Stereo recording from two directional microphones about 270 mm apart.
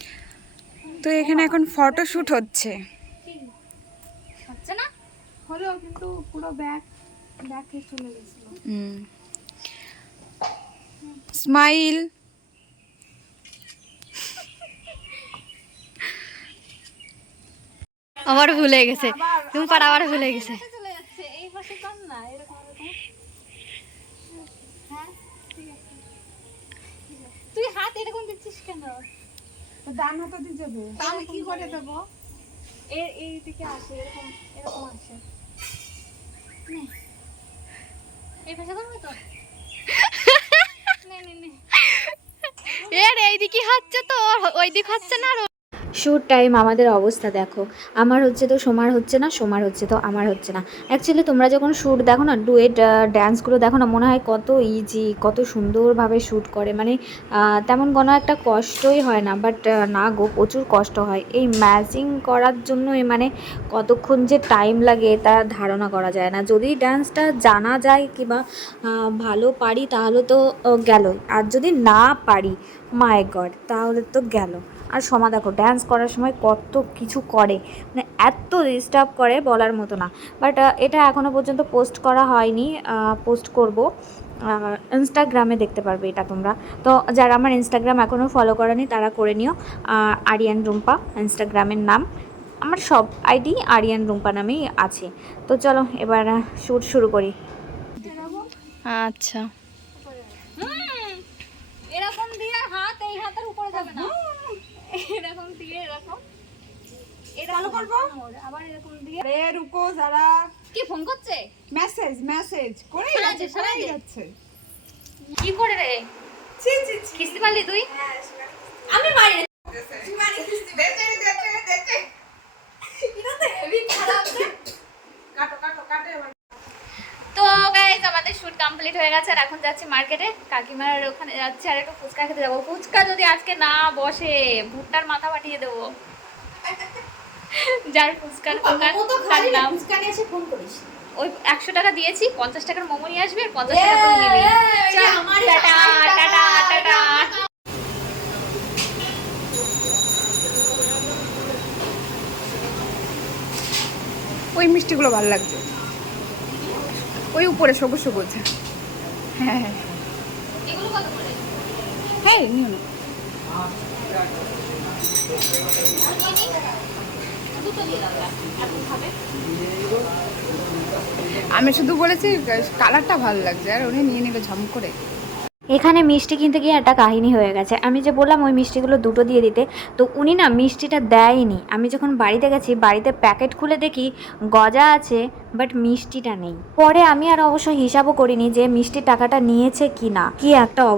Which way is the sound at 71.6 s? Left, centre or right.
Centre.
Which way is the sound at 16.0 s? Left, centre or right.
Centre.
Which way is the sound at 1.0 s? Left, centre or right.
Centre.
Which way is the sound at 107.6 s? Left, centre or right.
Centre.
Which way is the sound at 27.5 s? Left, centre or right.
Centre.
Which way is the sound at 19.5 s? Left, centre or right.
Centre.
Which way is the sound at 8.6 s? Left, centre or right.
Centre.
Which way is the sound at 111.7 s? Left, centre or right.
Right.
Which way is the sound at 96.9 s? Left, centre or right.
Centre.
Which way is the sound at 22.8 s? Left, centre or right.
Centre.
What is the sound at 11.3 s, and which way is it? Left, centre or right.
Speech, centre.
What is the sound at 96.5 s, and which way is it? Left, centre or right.
Speech, left.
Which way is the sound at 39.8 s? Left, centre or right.
Centre.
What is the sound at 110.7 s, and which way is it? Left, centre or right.
A woman's voice, centre.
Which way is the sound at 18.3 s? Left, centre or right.
Centre.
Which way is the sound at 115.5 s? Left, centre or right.
Centre.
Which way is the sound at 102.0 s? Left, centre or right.
Centre.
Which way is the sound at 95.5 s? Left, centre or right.
Centre.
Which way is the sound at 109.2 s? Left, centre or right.
Right.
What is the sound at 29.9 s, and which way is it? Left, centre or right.
Speech, centre.